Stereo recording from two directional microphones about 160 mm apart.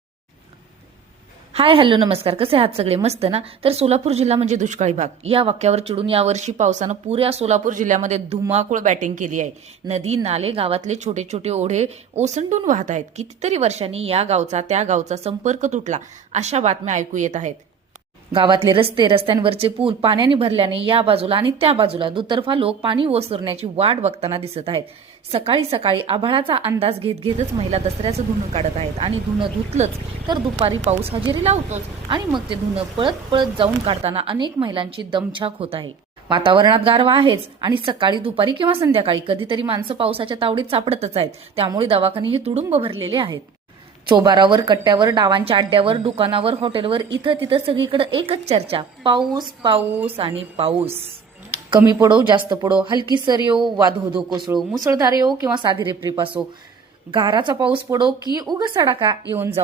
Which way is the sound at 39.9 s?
35° right (ahead or behind).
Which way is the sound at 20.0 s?
30° right (ahead or behind).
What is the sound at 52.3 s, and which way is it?
A woman's voice, 30° right (ahead or behind).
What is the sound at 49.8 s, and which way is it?
Speech, 10° right (ahead or behind).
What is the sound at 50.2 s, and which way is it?
A woman's voice, 35° right (ahead or behind).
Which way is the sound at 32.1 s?
30° right (ahead or behind).